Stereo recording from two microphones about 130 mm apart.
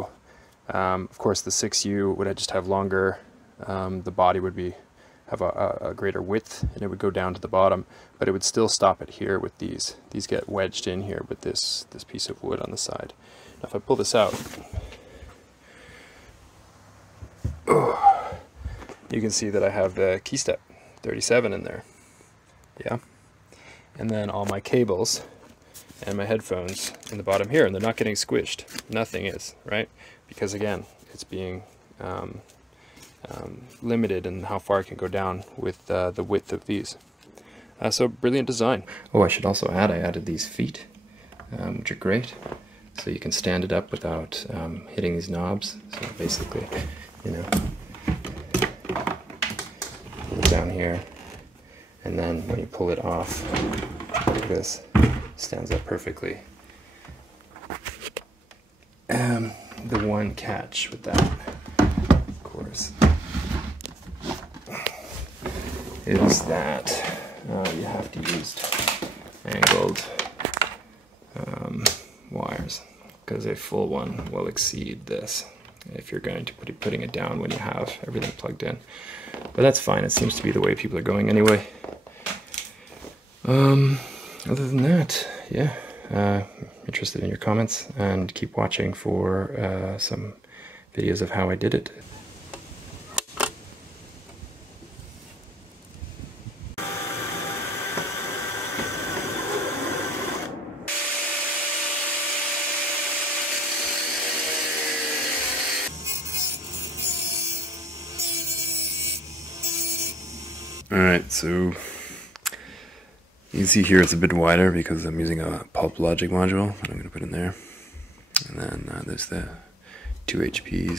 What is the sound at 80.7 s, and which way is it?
Speech, 5° right (ahead or behind).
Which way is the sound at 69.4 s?
Centre (ahead or behind).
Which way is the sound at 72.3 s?
Centre (ahead or behind).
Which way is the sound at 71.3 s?
5° right (ahead or behind).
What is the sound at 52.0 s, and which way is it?
Speech, 20° right (ahead or behind).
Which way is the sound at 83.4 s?
5° left (ahead or behind).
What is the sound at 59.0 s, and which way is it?
Speech, 15° right (ahead or behind).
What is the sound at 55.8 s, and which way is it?
Speech, centre (ahead or behind).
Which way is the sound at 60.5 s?
Centre (ahead or behind).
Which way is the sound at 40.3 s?
5° right (ahead or behind).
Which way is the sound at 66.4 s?
5° right (ahead or behind).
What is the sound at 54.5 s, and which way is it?
Speech, 25° right (ahead or behind).